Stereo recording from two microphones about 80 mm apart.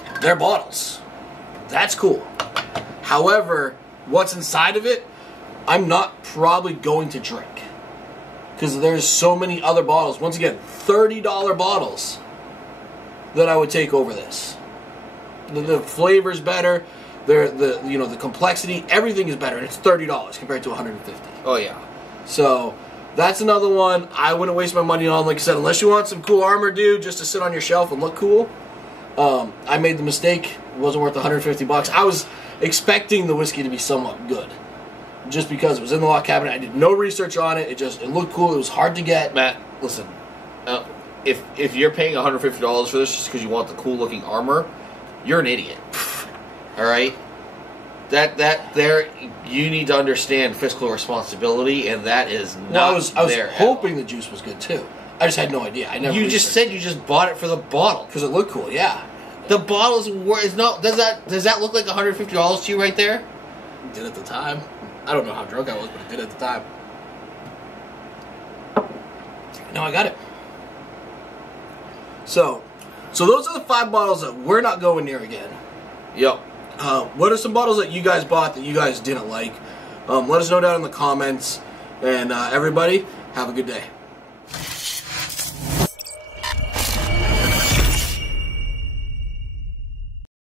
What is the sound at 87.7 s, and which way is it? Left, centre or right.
Shatter, centre.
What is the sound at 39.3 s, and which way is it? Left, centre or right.
A man's voice, centre.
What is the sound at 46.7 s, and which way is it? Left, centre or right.
Speech, centre.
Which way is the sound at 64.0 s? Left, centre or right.
Centre.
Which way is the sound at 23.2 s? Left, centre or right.
Centre.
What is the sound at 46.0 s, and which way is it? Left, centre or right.
Spray, centre.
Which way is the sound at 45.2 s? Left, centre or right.
Centre.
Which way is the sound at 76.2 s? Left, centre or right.
Centre.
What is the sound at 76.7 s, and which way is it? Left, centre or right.
A man's voice, centre.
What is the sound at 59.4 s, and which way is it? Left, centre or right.
Speech, centre.